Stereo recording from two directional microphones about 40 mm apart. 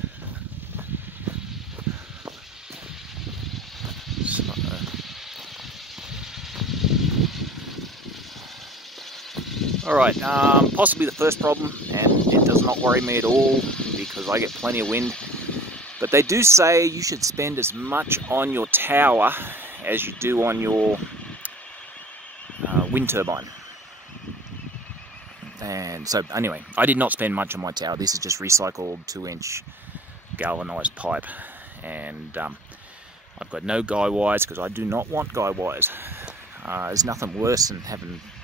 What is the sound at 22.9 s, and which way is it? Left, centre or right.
Speech, right.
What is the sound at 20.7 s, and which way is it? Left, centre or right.
Speech, left.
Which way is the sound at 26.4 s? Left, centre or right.
Right.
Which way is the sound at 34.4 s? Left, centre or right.
Right.